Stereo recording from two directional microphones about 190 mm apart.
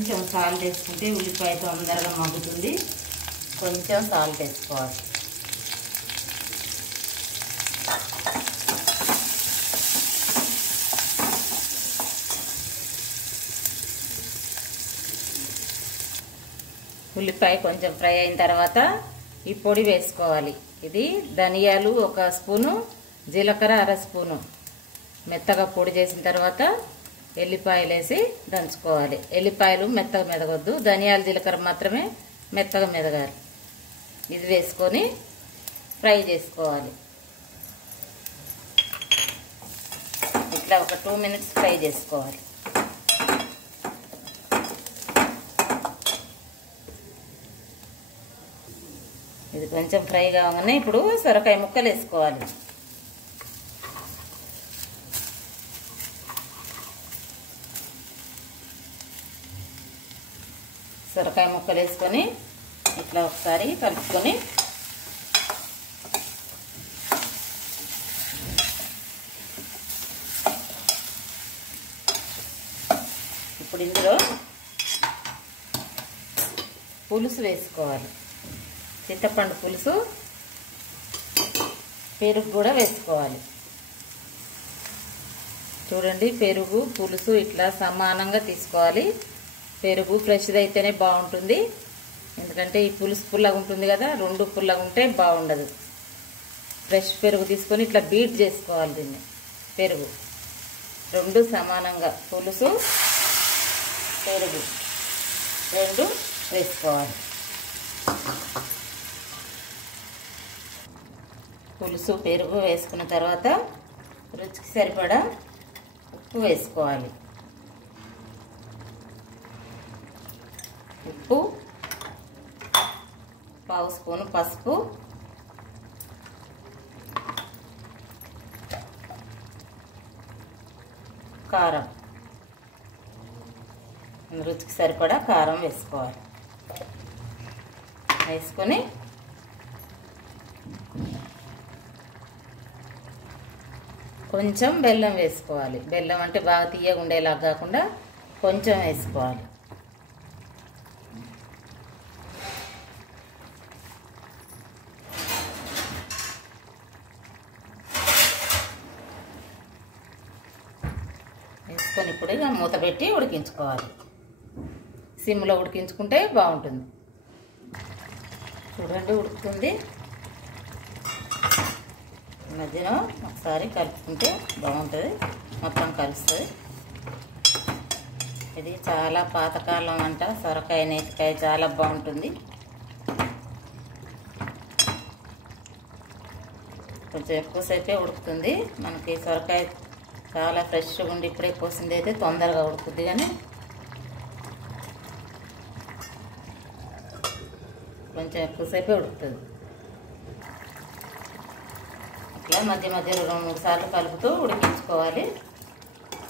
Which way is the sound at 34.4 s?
50° left (ahead or behind).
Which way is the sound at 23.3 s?
45° left (ahead or behind).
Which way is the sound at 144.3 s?
50° left (ahead or behind).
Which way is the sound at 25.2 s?
45° left (ahead or behind).